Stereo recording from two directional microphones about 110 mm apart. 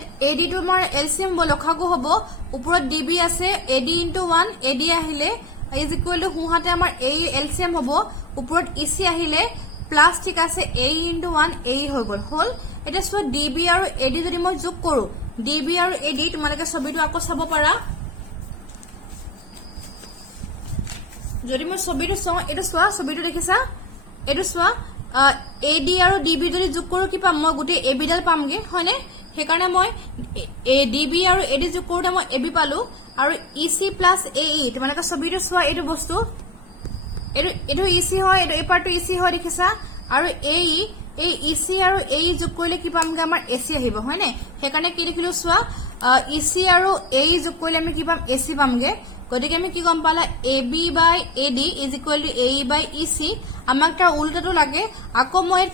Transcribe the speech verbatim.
A D টো আমাৰ LCM লসাগু হ'ব ওপৰত ডিবি আছে এডি ইনটু ওৱান এডি আহিলে ইজ ইকুৱেল টু সোঁহাতে আমাৰ এ এলচিএম হ'ব ওপৰত ইচি আহিলে প্লাস ঠিক আছে এ ইনটু ওৱান এ হৈ গল হল এটা সো ডিবি আৰু এডি যদি মই যোগ কৰো ডিবি আৰু এডি তোমালোকে ছবিটো আকৌ চাব পাৰা যদি মই ছবিটো চাও এটা সোৱা ছবিটো দেখিছা এটা সোৱা এডি আৰু ডিবি যদি যোগ কৰো কি পাম মই গুটি এবি ডাল পামগে হয়নে হেকাৰণে মই এ ডিবি আৰু এডি যোগ কৰোতে মই এবি পালো আৰু ইসি প্লাস এই তোমালোকে ছবিটো সোৱা এটো বস্তু এটো এটো ইসি হয় এটো এই পাৰ্টটো ইসি হয় দেখিছা আৰু এই এই ইসি আৰু এই যোগ কৰিলে কি পামগে আমাৰ এসি আহিব হয়নে হেকাৰণে কি লিখিলো সোৱা ইসি আৰু এই যোগ কৰিলে আমি কি পাম এসি পামগে গতিকে আমি কি গম পালা AB by AD is equal to A by EC আমাক তাৰ উল্টাটো লাগে আকৌ মই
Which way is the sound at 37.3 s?
35° left (ahead or behind).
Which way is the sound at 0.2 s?
25° left (ahead or behind).